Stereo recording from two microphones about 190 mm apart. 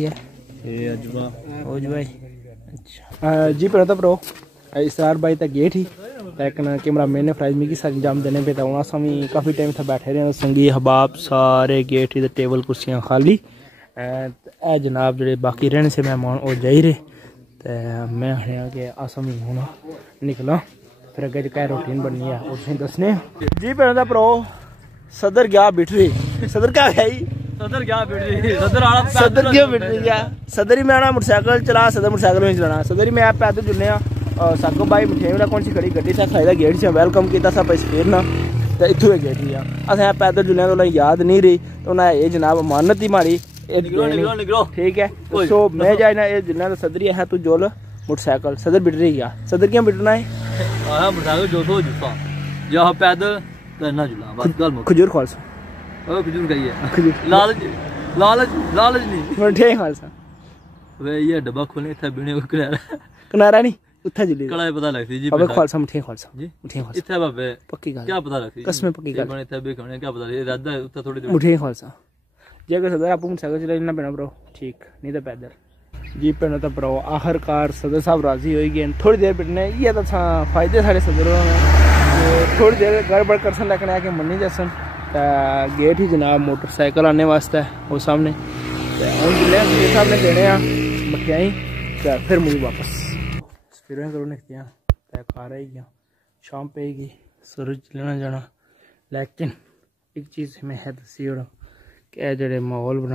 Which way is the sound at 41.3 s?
15° left (ahead or behind).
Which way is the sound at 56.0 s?
Centre (ahead or behind).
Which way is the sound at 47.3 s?
15° left (ahead or behind).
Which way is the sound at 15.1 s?
5° left (ahead or behind).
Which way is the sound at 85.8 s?
20° right (ahead or behind).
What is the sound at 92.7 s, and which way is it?
Music, 40° right (ahead or behind).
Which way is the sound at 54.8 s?
10° left (ahead or behind).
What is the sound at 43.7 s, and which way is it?
Speech, 20° right (ahead or behind).